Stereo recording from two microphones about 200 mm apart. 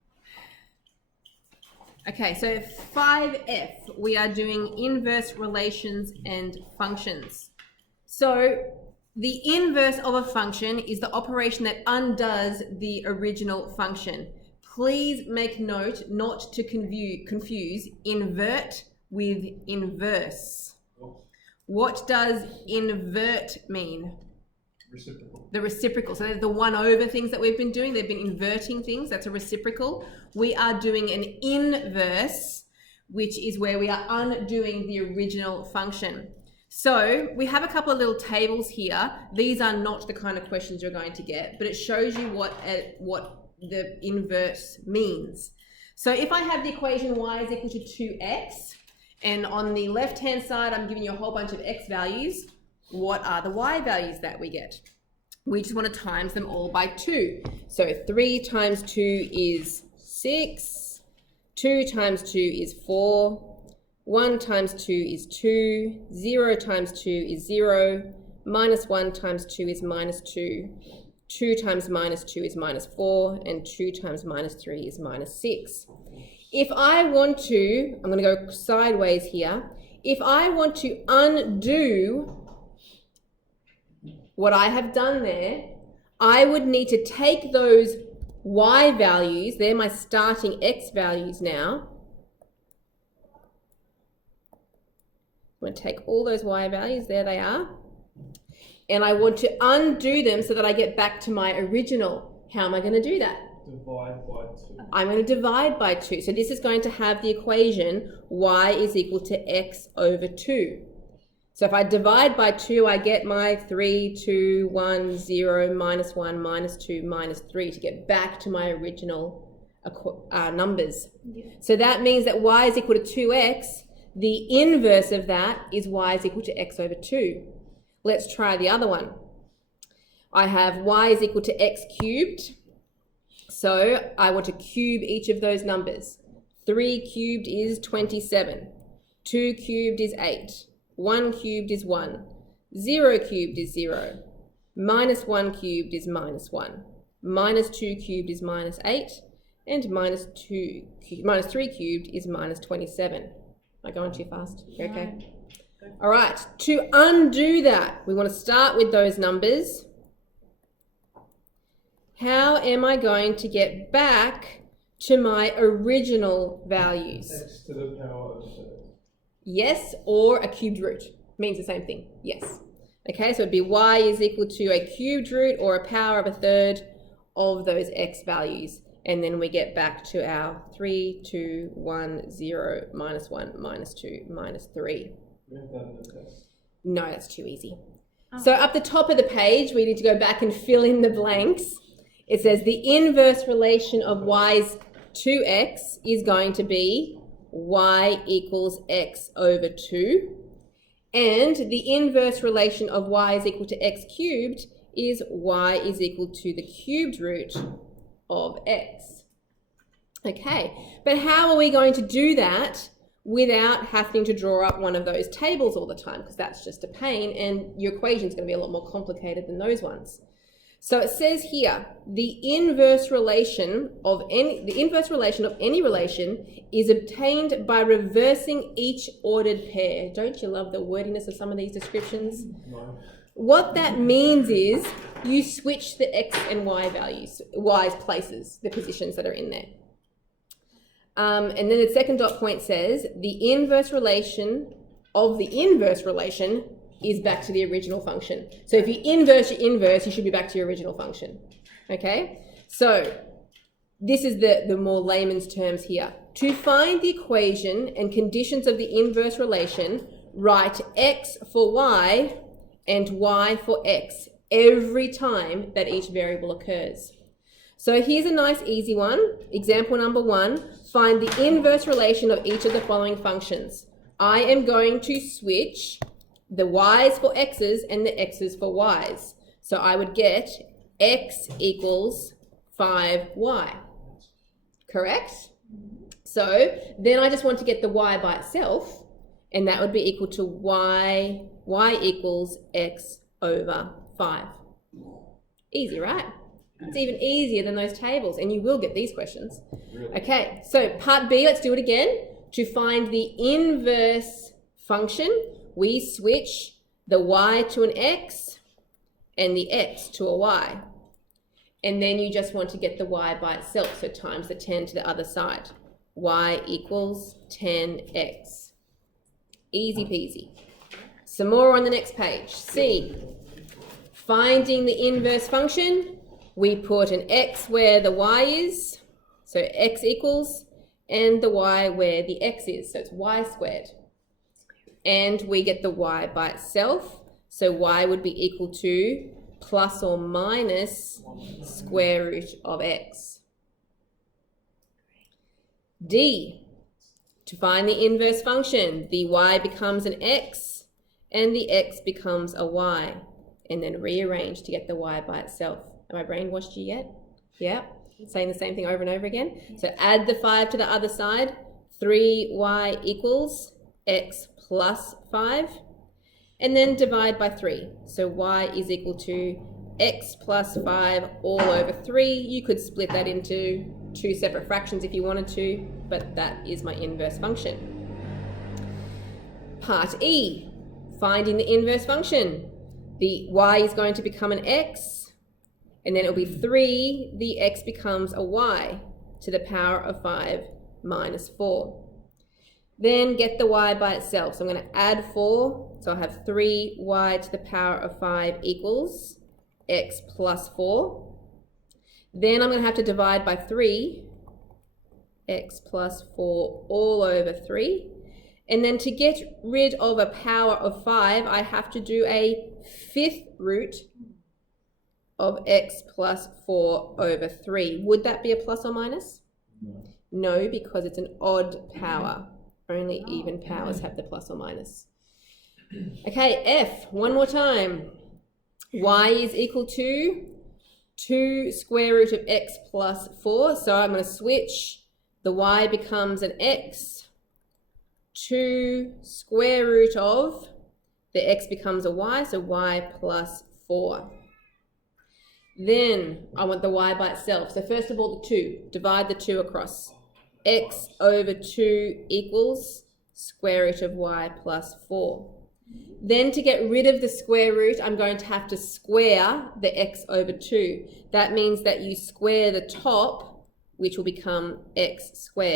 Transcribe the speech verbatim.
Okay, so five F, we are doing inverse relations and functions. So the inverse of a function is the operation that undoes the original function. Please make note not to confuse, confuse invert with inverse. What does invert mean? Reciprocal. The reciprocal. So the one over things that we've been doing, they've been inverting things. That's a reciprocal. We are doing an inverse, which is where we are undoing the original function. So we have a couple of little tables here. These are not the kind of questions you're going to get, but it shows you what, uh, what the inverse means. So if I have the equation y is equal to two x, and on the left-hand side, I'm giving you a whole bunch of x values, what are the y values that we get? We just want to times them all by two. So three times two is six, two times two is four, one times two is two, zero times two is zero, minus one times two is minus two, two times minus two is minus four, and two times minus three is minus six. If I want to, I'm going to go sideways here, if I want to undo what I have done there, I would need to take those y values, they're my starting x values now. I'm going to take all those y values, there they are, and I want to undo them so that I get back to my original. How am I going to do that? Divide by two. I'm going to divide by two. So this is going to have the equation y is equal to x over two. So if I divide by two, I get my three, two, one, zero, minus one, minus two, minus three to get back to my original uh, numbers. Yeah. So that means that y is equal to two x. The inverse of that is y is equal to x over two. Let's try the other one. I have y is equal to x cubed. So I want to cube each of those numbers. three cubed is twenty-seven. two cubed is eight. one cubed is one. zero cubed is zero. Minus one cubed is minus one. Minus two cubed is minus eight. And minus two, minus three cubed is minus twenty-seven. Am I going too fast? You okay? All right, to undo that, we want to start with those numbers. How am I going to get back to my original values? X to the power of third. Yes, or a cubed root. Means the same thing. Yes. Okay, so it'd be y is equal to a cubed root or a power of a third of those x values. And then we get back to our three, two, one, zero, minus one, minus two, minus three. No, that's too easy. Oh. So up the top of the page, we need to go back and fill in the blanks. It says the inverse relation of y's to x is going to be y equals x over two. And the inverse relation of y is equal to x cubed is y is equal to the cubed root of x. Okay, but how are we going to do that without having to draw up one of those tables all the time? Because that's just a pain, and your equation is going to be a lot more complicated than those ones. So it says here, the inverse relation of any the inverse relation of any relation is obtained by reversing each ordered pair. Don't you love the wordiness of some of these descriptions? No. What that means is you switch the x and y values, y's places, the positions that are in there. Um, and then the second dot point says the inverse relation of the inverse relation is back to the original function. So if you inverse your inverse, you should be back to your original function. Okay? So this is the, the more layman's terms here. To find the equation and conditions of the inverse relation, write x for y and y for x every time that each variable occurs. So here's a nice easy one. Example number one, find the inverse relation of each of the following functions. I am going to switch the y's for x's and the x's for y's. So I would get x equals five y. Correct? So then I just want to get the y by itself, and that would be equal to y, y equals x over five. Easy, right? It's even easier than those tables, and you will get these questions. Okay, so part B, let's do it again. To find the inverse function, we switch the y to an x and the x to a y. And then you just want to get the y by itself, so times the ten to the other side. Y equals ten x. Easy peasy. Some more on the next page. C, finding the inverse function, we put an x where the y is, so x equals, and the y where the x is, so it's y squared. And we get the y by itself, so y would be equal to plus or minus square root of x. D, to find the inverse function, the y becomes an x and the x becomes a y, and then rearrange to get the y by itself. Have I brainwashed you yet? Yeah, saying the same thing over and over again. So add the five to the other side, three y equals x plus five, and then divide by three. So y is equal to x plus five all over three. You could split that into two separate fractions if you wanted to, but that is my inverse function. Part E, finding the inverse function. The y is going to become an x, and then it'll be three, the x becomes a y to the power of five minus four. Then get the y by itself. So I'm going to add four, so I have three y to the power of five equals x plus four. Then I'm going to have to divide by three, x plus four all over three. And then to get rid of a power of five, I have to do a fifth root of x plus four over three. Would that be a plus or minus? No, no, because it's an odd power. Only even powers have the plus or minus. Okay, F, one more time. Y is equal to two square root of x plus four. So I'm going to switch. The y becomes an x. two square root of, the x becomes a y, so y plus four. Then I want the y by itself. So first of all, the two. Divide the two across. X over two equals square root of y plus four. Then to get rid of the square root, I'm going to have to square the x over two. That means that you square the top, which will become x squared.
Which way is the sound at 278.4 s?
50° left (ahead or behind).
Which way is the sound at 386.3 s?
20° left (ahead or behind).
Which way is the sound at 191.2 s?
15° left (ahead or behind).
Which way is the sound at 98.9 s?
15° left (ahead or behind).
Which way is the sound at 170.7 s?
10° left (ahead or behind).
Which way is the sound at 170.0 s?
25° left (ahead or behind).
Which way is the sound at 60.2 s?
20° left (ahead or behind).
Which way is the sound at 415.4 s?
20° left (ahead or behind).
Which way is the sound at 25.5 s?
15° left (ahead or behind).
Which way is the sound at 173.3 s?
20° left (ahead or behind).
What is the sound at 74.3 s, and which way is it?
A woman's voice, 25° left (ahead or behind).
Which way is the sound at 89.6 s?
20° left (ahead or behind).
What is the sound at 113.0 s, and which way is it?
Speech, 15° left (ahead or behind).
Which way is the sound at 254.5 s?
20° left (ahead or behind).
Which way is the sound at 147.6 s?
20° left (ahead or behind).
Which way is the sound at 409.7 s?
20° left (ahead or behind).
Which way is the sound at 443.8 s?
90° left.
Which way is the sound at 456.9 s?
15° left (ahead or behind).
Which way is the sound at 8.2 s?
20° left (ahead or behind).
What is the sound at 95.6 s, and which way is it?
Speech, 20° left (ahead or behind).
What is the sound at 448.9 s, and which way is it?
Speech, 20° left (ahead or behind).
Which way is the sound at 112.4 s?
50° left (ahead or behind).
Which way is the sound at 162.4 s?
20° left (ahead or behind).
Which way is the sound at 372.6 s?
20° left (ahead or behind).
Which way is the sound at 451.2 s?
20° left (ahead or behind).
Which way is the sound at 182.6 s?
25° left (ahead or behind).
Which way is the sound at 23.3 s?
15° left (ahead or behind).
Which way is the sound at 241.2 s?
15° left (ahead or behind).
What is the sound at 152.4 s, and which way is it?
A woman's voice, 20° left (ahead or behind).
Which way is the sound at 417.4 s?
20° left (ahead or behind).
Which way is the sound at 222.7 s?
15° left (ahead or behind).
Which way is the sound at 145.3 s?
55° left (ahead or behind).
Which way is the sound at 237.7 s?
15° left (ahead or behind).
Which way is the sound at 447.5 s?
65° left (ahead or behind).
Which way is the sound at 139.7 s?
15° left (ahead or behind).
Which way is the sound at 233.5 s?
15° left (ahead or behind).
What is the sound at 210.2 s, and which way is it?
A woman's voice, 15° left (ahead or behind).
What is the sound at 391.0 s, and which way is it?
A woman's voice, 15° left (ahead or behind).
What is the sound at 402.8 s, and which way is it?
A woman's voice, 20° left (ahead or behind).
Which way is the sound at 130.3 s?
15° left (ahead or behind).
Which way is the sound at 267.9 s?
15° left (ahead or behind).